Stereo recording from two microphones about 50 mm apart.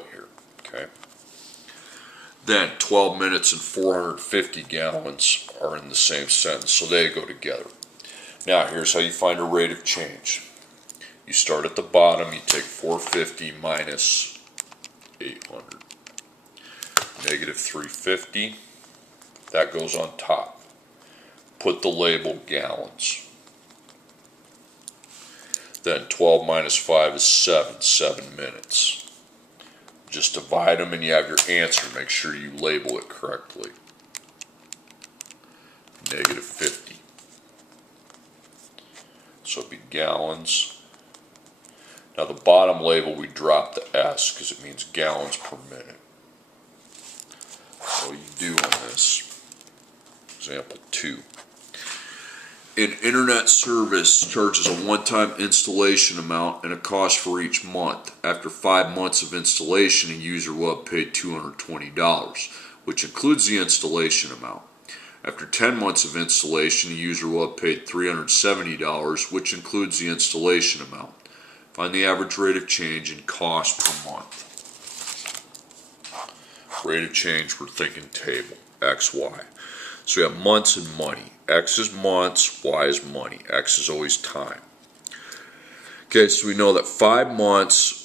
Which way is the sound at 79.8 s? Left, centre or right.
Left.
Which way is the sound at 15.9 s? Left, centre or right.
Centre.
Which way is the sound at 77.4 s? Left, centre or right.
Left.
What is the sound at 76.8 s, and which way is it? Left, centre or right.
Speech, centre.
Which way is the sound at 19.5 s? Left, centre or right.
Left.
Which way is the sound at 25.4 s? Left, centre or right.
Centre.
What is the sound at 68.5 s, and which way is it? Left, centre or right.
Speech, centre.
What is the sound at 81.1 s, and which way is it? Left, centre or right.
Speech, left.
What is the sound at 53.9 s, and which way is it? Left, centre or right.
Speech, centre.